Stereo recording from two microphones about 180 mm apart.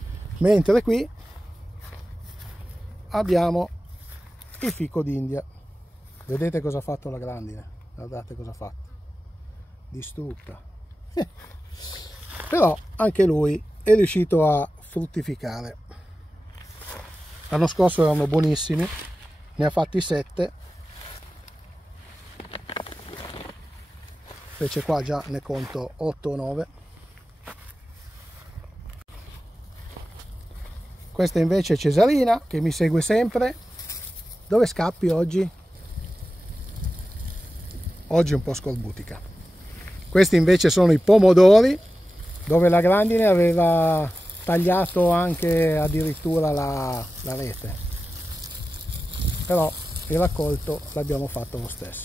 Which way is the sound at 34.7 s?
Centre (ahead or behind).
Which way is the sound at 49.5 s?
10° left (ahead or behind).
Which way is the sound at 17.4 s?
Centre (ahead or behind).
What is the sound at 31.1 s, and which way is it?
Speech, centre (ahead or behind).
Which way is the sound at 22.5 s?
30° left (ahead or behind).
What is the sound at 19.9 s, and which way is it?
Speech, 5° right (ahead or behind).